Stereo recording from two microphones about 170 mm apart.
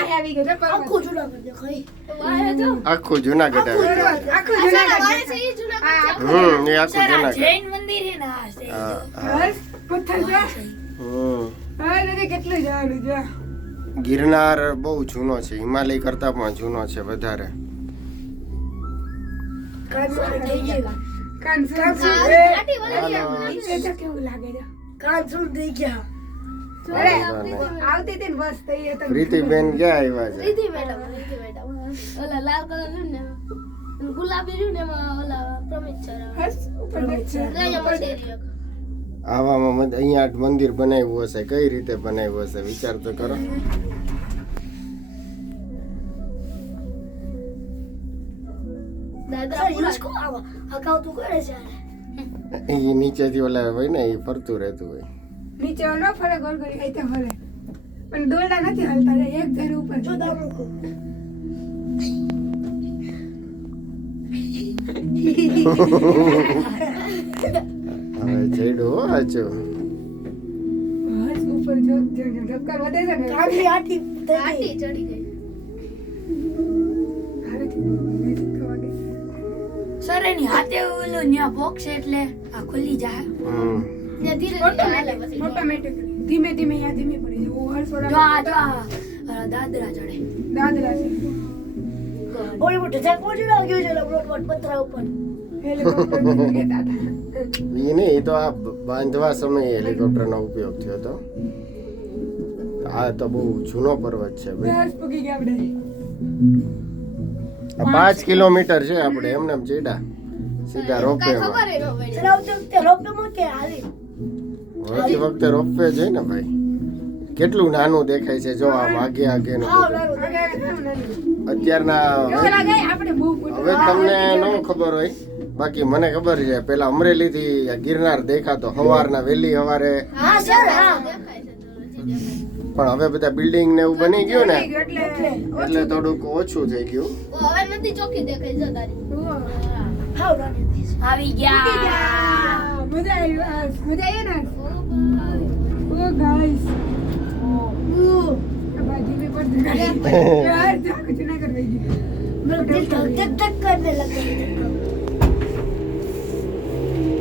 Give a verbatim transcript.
આવી ગયો પર આખો જૂનાગઢ દેખાય વાય તો આખો જૂનાગઢ આવે આખો જૂનાગઢ વાય છે ઈ જૂનાગઢ હમ એ આખો જૂનાગઢ જૈન મંદિર હે ના હા પથ્થર છે હમ હા નદી કેટલું જાડું છે ગિરનાર બહુ જૂનો છે હિમાલય કરતા પણ જૂનો છે વધારે કાનસુર કેવું લાગે છે કાનસુર દઈ ગયા આવતી હતી બસ થઈ તો પ્રીતિબેન ક્યાં આવ્યા છે પ્રીતિ મેડમ પ્રીતિ મેડમ ઓલા લાલ કલર ને ગુલાબી ને ઓલા પ્રમિત સર હસ પ્રમિત સર આવામાં અહીંયા મંદિર બનાવ્યું હશે કઈ રીતે બનાવ્યું હશે વિચાર તો કરો દાદા યુસકો આવા હકાવતું કરે છે એ નીચેથી ઓલા હોય ને એ ફરતું રહેતું હોય નીચે ઓલો ફરે ગોળ ગોળ ખાઈ તે ફરે પણ દોરડા નથી હાલતા એક ઘર ઉપર જો દામકો હવે જેડો આચો હસ ઉપર જો ધક્કા વધે છે ને આટી આટી આટી ચડી ગઈ હવે ધક્કા વાગે સર એની હાથે ઓલો ન્યા બોક્સ એટલે આ ખુલી જાય હમ ને ધીરે ધીરે ઓટોમેટિક ધીમે ધીમે યા ધીમે પડી જાય ઓવર સોડા જો આ દાદરા ચડે દાદરા છે ઓલી મોટે જા કોડી લાગ્યો છે પ્લોટ પતરા ઉપર હેલિકોપ્ટર કે દાદા ઈ ને એ તો આ બાંધવા સમયે હેલિકોપ્ટરનો ઉપયોગ થયો હતો આ તો બહુ જૂનો પર્વત છે ભાઈ પગી ગયા આપણે આ પાંચ કિલોમીટર છે આપણે એમને એમ ચીડા સીધા રોપવે ખબર હે રોપવે ચલાવતો તે રોપવે માં કે હાલી ઓલી વખતે રોપવે છે ને ભાઈ કેટલું નાનું દેખાય છે જો આ આગે આગે નું અત્યારના હવે તમને ન ખબર હોય બાકી મને ખબર છે પેલા અમરેલી થી ગિરનાર દેખાતો હવારના વેલી હવારે હા સર હા પણ હવે બધા બિલ્ડિંગ ને એવું બની ગયું ને એટલે થોડુંક ઓછું થઈ ગયું હવે નથી ચોકી દેખાય છે તારી હાવ રાની આવી ગયા મજા આવી મજા આવી ને ઓ ગાઈસ ઓ બાજી મે પર યાર જા कुछ ना कर रही मैं दिल धक धक करने लगा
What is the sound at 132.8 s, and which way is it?
Speech, 25° right (ahead or behind).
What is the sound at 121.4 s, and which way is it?
Speech, 20° right (ahead or behind).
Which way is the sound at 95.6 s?
30° right (ahead or behind).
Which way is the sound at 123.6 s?
20° right (ahead or behind).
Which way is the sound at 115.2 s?
30° right (ahead or behind).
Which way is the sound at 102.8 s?
30° right (ahead or behind).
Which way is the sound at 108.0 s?
15° right (ahead or behind).